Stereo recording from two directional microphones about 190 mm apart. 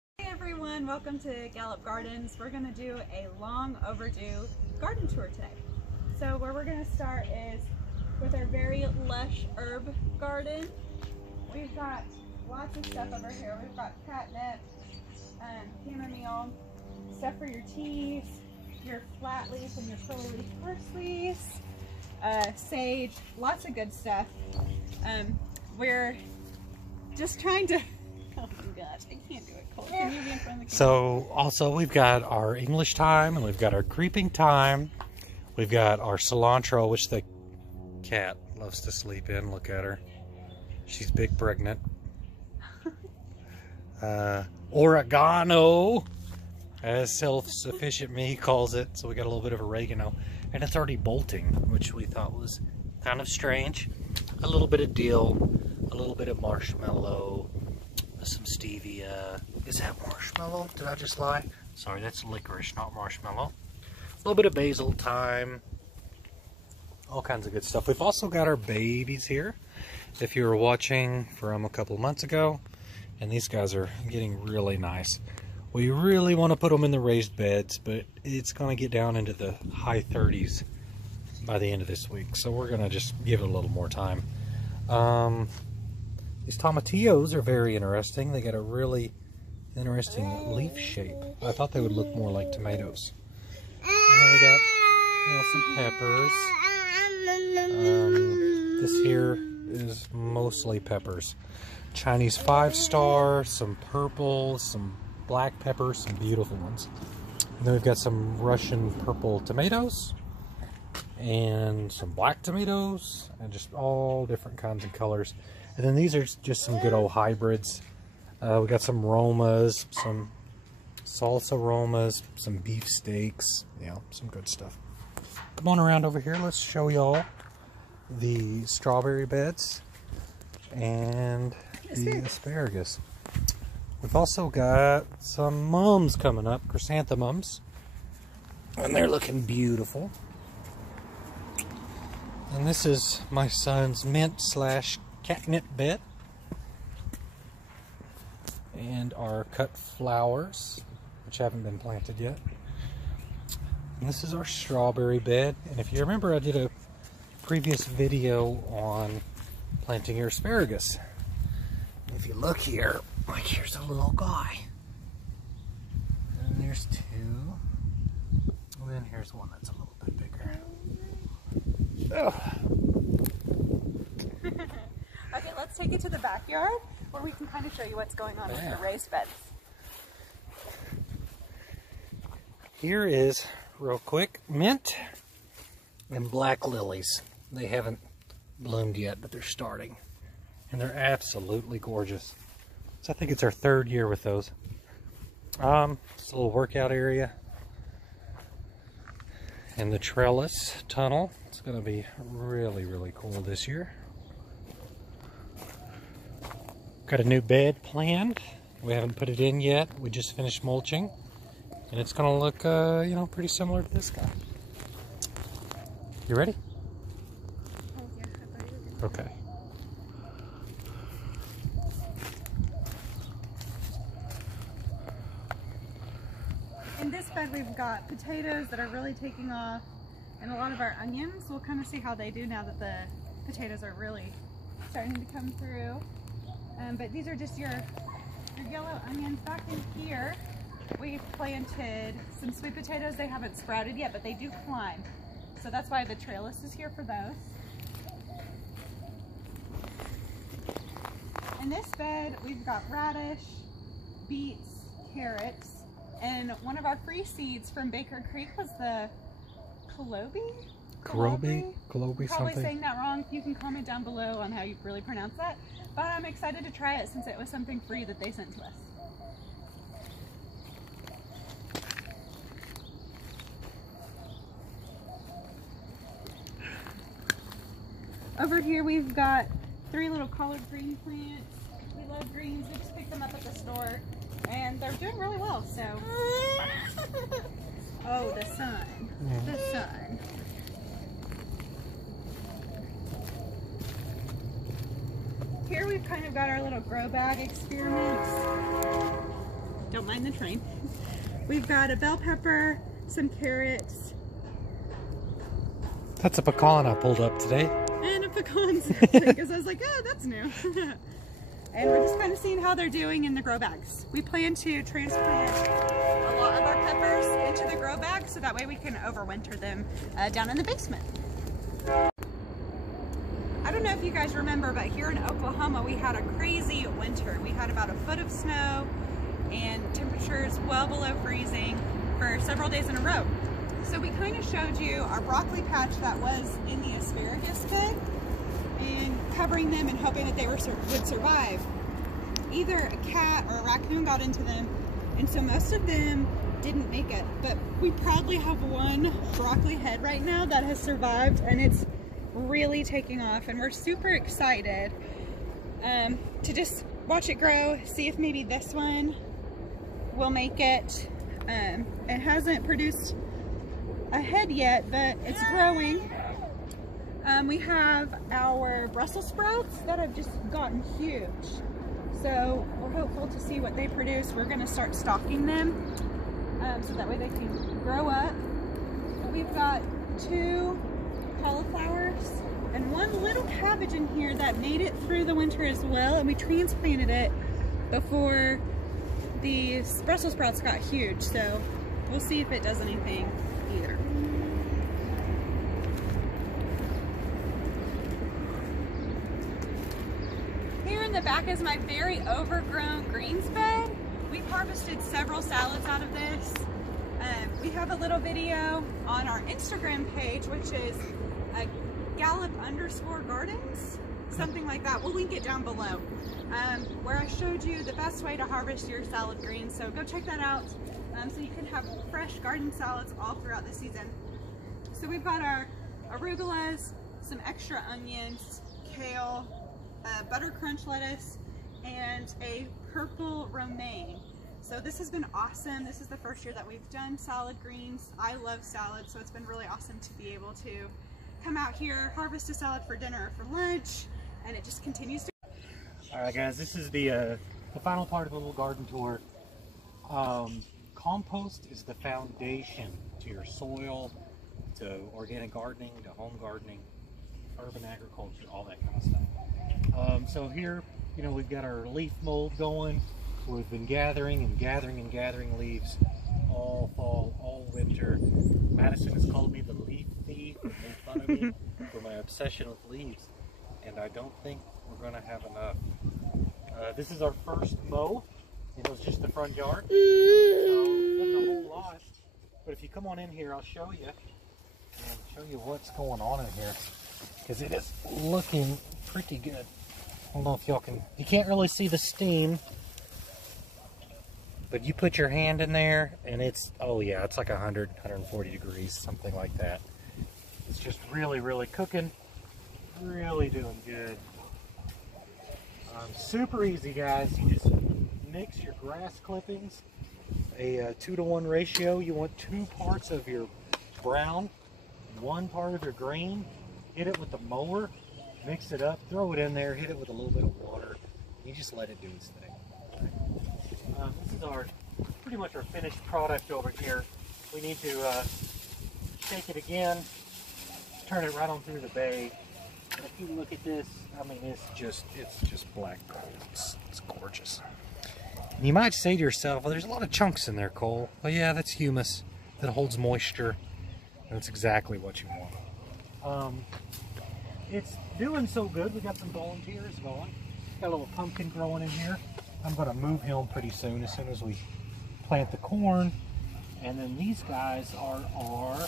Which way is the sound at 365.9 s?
55° right (ahead or behind).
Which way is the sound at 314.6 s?
10° right (ahead or behind).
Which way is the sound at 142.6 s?
Centre (ahead or behind).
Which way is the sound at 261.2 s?
10° right (ahead or behind).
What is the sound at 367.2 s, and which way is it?
Speech, 50° right (ahead or behind).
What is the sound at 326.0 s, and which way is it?
Vehicle, 10° right (ahead or behind).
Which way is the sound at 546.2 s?
15° right (ahead or behind).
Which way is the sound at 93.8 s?
55° right (ahead or behind).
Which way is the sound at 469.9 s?
10° right (ahead or behind).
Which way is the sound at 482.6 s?
5° right (ahead or behind).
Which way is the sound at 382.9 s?
40° right (ahead or behind).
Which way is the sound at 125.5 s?
30° right (ahead or behind).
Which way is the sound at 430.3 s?
15° right (ahead or behind).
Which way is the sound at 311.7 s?
40° left (ahead or behind).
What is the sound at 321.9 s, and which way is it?
Vehicle, 50° left (ahead or behind).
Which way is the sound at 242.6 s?
15° left (ahead or behind).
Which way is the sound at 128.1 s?
20° right (ahead or behind).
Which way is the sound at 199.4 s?
Centre (ahead or behind).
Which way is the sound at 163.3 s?
5° right (ahead or behind).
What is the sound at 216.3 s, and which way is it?
Speech, 25° right (ahead or behind).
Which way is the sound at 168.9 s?
Centre (ahead or behind).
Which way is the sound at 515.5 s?
10° right (ahead or behind).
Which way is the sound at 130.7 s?
5° right (ahead or behind).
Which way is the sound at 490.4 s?
20° right (ahead or behind).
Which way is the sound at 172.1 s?
10° right (ahead or behind).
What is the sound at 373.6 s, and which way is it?
Speech, 20° right (ahead or behind).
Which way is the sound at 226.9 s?
10° right (ahead or behind).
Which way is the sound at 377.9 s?
15° right (ahead or behind).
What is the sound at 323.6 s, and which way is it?
Speech, 10° right (ahead or behind).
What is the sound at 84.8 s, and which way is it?
Speech, 10° left (ahead or behind).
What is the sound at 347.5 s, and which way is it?
Speech, 40° right (ahead or behind).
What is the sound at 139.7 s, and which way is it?
Speech, 15° left (ahead or behind).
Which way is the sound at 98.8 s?
10° left (ahead or behind).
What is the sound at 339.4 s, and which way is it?
Speech, 40° right (ahead or behind).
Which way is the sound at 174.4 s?
Centre (ahead or behind).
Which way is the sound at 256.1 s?
15° left (ahead or behind).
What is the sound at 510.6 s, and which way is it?
Speech, 15° right (ahead or behind).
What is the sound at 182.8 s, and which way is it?
Speech, 15° right (ahead or behind).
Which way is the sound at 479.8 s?
50° right (ahead or behind).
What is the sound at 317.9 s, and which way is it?
Speech, 5° right (ahead or behind).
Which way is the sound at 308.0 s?
50° left (ahead or behind).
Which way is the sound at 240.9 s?
Centre (ahead or behind).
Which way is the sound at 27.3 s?
50° right (ahead or behind).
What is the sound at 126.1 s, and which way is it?
Speech, 15° right (ahead or behind).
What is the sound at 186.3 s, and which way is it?
Speech, centre (ahead or behind).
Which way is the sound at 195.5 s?
Centre (ahead or behind).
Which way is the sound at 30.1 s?
5° right (ahead or behind).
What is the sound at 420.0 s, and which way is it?
Speech, 10° right (ahead or behind).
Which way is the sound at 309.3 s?
45° left (ahead or behind).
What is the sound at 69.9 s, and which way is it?
Speech, 5° right (ahead or behind).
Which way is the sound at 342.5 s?
40° right (ahead or behind).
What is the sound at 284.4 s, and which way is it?
Speech, 15° left (ahead or behind).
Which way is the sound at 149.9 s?
25° right (ahead or behind).